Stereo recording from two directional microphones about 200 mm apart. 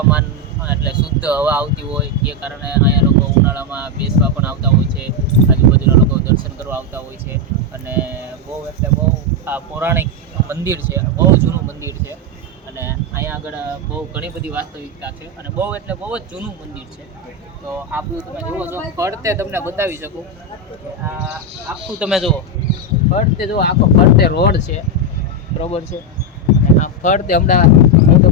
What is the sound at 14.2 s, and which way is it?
Speech, 5° right (ahead or behind).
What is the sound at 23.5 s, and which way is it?
Speech, 50° left (ahead or behind).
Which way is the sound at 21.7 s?
10° right (ahead or behind).